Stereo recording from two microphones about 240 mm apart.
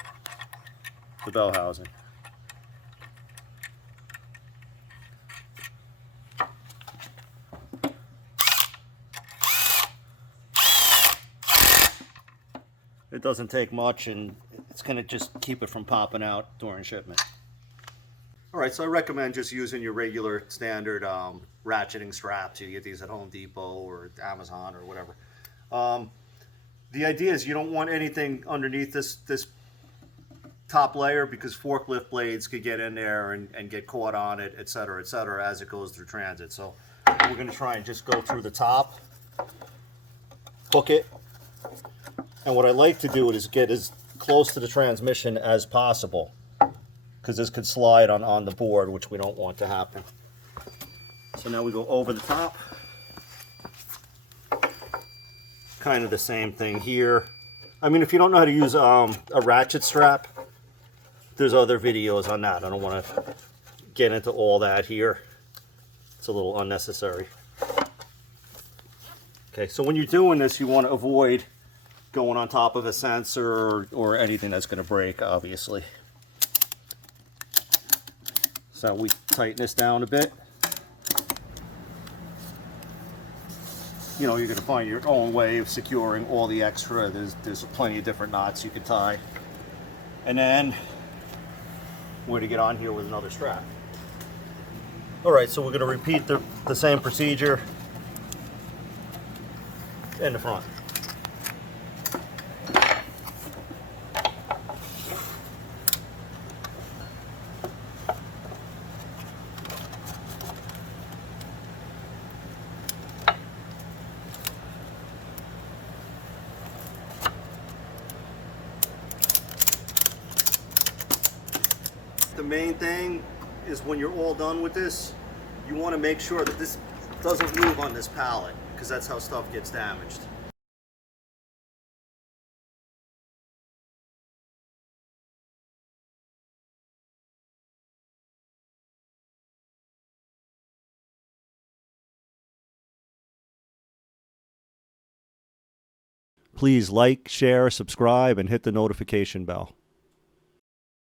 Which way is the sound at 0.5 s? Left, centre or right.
Centre.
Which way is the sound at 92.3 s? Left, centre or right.
Centre.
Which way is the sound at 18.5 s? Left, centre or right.
Centre.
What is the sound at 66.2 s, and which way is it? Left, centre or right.
Speech, centre.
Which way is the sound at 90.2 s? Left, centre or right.
Left.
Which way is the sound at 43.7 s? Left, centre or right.
Right.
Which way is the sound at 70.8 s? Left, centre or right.
Left.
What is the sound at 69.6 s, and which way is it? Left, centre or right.
Speech, centre.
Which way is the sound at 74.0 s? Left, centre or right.
Left.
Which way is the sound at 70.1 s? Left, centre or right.
Centre.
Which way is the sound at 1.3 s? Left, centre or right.
Centre.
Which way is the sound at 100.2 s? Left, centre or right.
Centre.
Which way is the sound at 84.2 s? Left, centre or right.
Centre.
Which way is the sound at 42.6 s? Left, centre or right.
Right.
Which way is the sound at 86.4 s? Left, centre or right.
Centre.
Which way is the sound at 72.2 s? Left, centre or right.
Centre.